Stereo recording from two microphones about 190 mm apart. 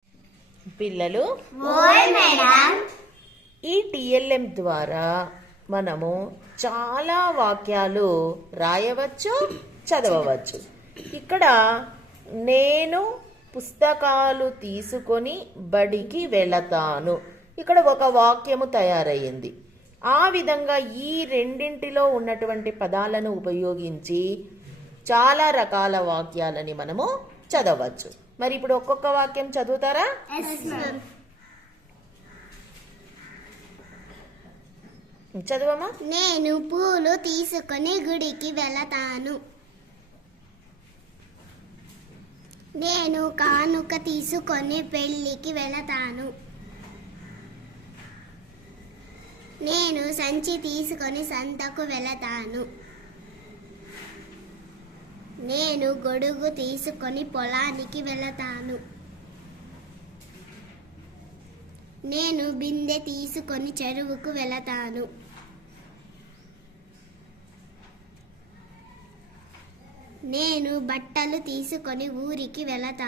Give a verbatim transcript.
పిల్లలు, ఈ టిఎల్ఎం ద్వారా మనము చాలా వాక్యాలు రాయవచ్చు, చదవవచ్చు. ఇక్కడ నేను పుస్తకాలు తీసుకొని బడికి వెళతాను, ఇక్కడ ఒక వాక్యము తయారయ్యింది. ఆ విధంగా ఈ రెండింటిలో ఉన్నటువంటి పదాలను ఉపయోగించి చాలా రకాల వాక్యాలని మనము చదవచ్చు. మరి ఇప్పుడు ఒక్కొక్క వాక్యం చదువుతారా? చదవమా. నేను పూలు తీసుకొని గుడికి వెళతాను. నేను కానుక తీసుకొని పెళ్లికి వెళతాను. నేను సంచి తీసుకొని సంతకు వెళతాను. నేను గొడుగు తీసుకొని పొలానికి వెళతాను. నేను బిందె తీసుకొని చెరువుకు వెళతాను. నేను బట్టలు తీసుకొని ఊరికి వెళతాను.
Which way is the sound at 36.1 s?
60° right (ahead or behind).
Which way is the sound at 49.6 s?
60° right (ahead or behind).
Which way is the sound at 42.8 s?
60° right (ahead or behind).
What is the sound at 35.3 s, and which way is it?
Speech, 10° right (ahead or behind).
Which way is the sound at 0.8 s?
5° right (ahead or behind).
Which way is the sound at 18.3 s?
15° right (ahead or behind).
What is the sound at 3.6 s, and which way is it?
A woman's voice, 10° right (ahead or behind).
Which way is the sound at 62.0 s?
55° right (ahead or behind).